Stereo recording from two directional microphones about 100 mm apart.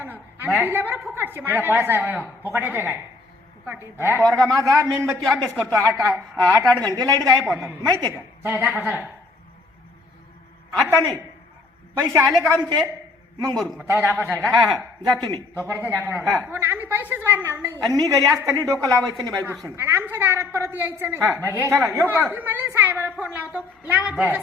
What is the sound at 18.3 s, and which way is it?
Speech, 30° right (ahead or behind).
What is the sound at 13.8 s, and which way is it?
A woman's voice, 25° right (ahead or behind).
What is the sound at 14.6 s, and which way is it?
Speech, centre (ahead or behind).